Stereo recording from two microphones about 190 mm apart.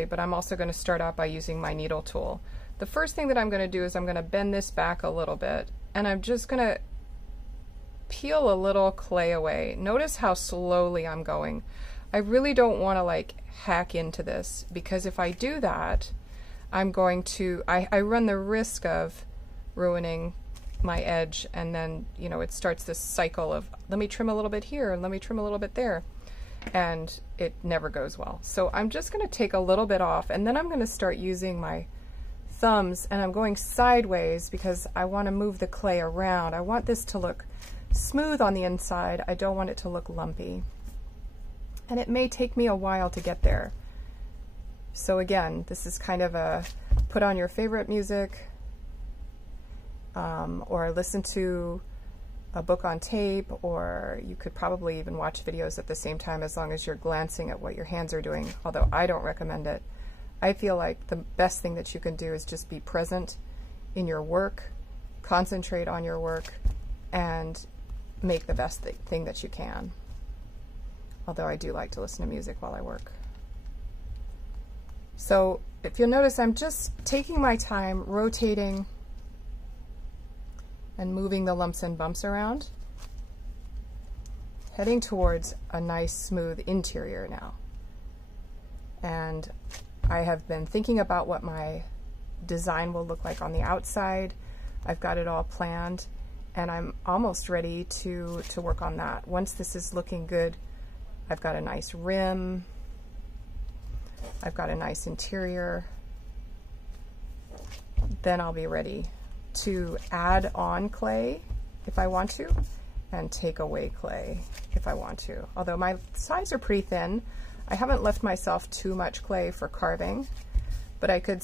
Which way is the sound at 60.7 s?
15° left (ahead or behind).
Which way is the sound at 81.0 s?
20° left (ahead or behind).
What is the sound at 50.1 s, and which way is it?
A woman's voice, 15° left (ahead or behind).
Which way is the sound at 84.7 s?
15° left (ahead or behind).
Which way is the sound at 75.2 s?
15° left (ahead or behind).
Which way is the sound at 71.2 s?
15° left (ahead or behind).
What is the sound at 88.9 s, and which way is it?
A woman's voice, 15° left (ahead or behind).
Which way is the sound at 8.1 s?
5° left (ahead or behind).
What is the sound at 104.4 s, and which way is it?
Speech, 10° left (ahead or behind).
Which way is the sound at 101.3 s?
10° left (ahead or behind).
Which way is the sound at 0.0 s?
10° left (ahead or behind).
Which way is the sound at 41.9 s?
15° left (ahead or behind).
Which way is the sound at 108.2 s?
10° left (ahead or behind).